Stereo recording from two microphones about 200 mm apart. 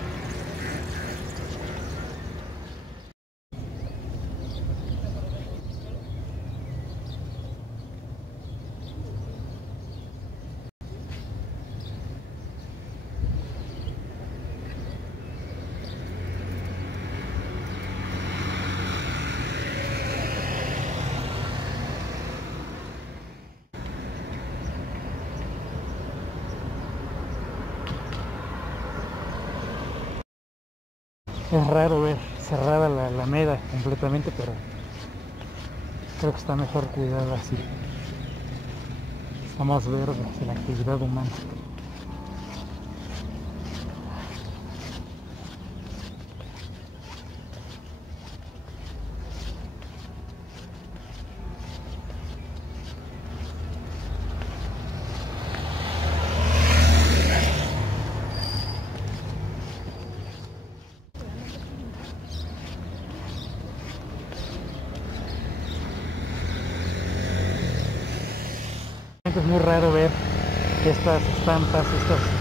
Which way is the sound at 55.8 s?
25° right (ahead or behind).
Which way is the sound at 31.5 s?
5° right (ahead or behind).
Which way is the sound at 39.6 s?
25° right (ahead or behind).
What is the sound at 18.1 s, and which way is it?
Vehicle, 60° right (ahead or behind).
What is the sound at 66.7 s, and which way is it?
Vehicle, 65° right (ahead or behind).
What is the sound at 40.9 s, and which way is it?
Speech, 5° right (ahead or behind).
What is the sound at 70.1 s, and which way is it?
Vehicle, 55° left (ahead or behind).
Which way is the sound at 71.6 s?
15° left (ahead or behind).